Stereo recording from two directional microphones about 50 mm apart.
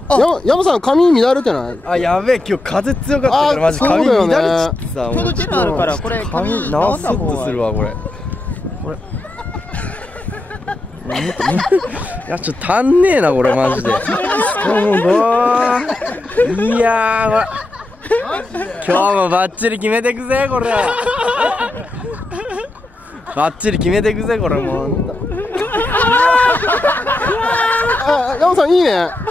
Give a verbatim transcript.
山さん髪乱れてない？あ、やべえ、今日風強かったからマジ髪乱れちゃってさ。ちょうどジェルあるからこれ髪直すとするわこれ。これ。いやちょっと足んねえなこれマジで。もういやー今日もバッチリ決めてくぜこれ。バッチリ決めてくぜこれもう。あ、山さんいいね。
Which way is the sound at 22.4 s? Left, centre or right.
Right.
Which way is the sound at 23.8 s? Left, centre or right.
Centre.